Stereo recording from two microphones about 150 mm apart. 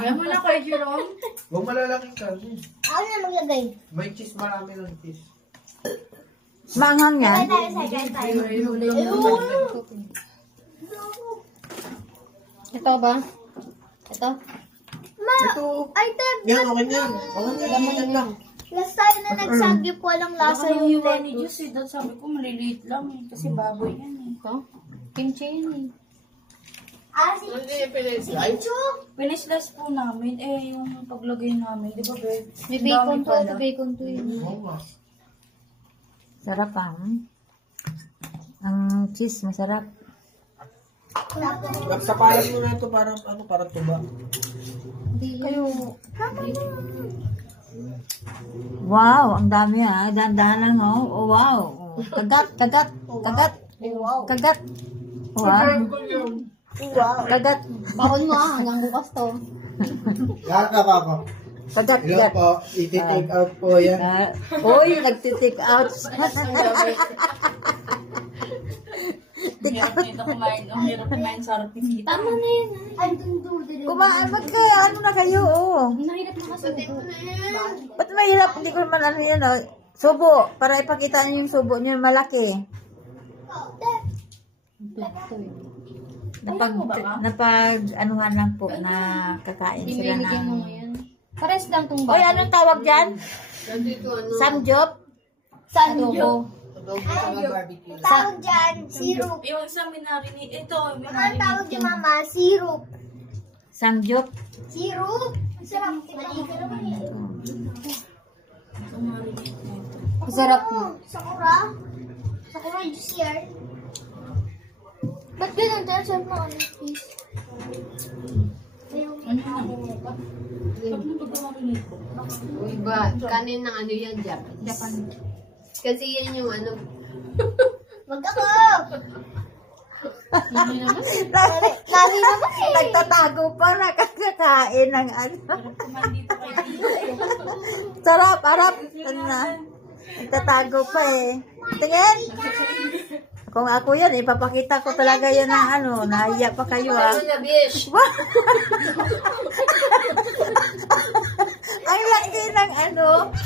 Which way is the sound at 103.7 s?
35° left (ahead or behind).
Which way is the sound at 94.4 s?
35° left (ahead or behind).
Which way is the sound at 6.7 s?
25° left (ahead or behind).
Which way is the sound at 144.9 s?
25° left (ahead or behind).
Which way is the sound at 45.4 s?
20° left (ahead or behind).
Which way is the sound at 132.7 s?
25° left (ahead or behind).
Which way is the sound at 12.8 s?
60° right (ahead or behind).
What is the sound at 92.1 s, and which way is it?
Speech, 40° left (ahead or behind).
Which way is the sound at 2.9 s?
25° right (ahead or behind).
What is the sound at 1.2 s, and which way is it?
Speech, 10° right (ahead or behind).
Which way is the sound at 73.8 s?
25° left (ahead or behind).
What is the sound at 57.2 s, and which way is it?
A woman's voice, 20° left (ahead or behind).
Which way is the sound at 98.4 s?
15° left (ahead or behind).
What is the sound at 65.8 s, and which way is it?
Speech, 25° left (ahead or behind).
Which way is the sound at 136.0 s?
20° left (ahead or behind).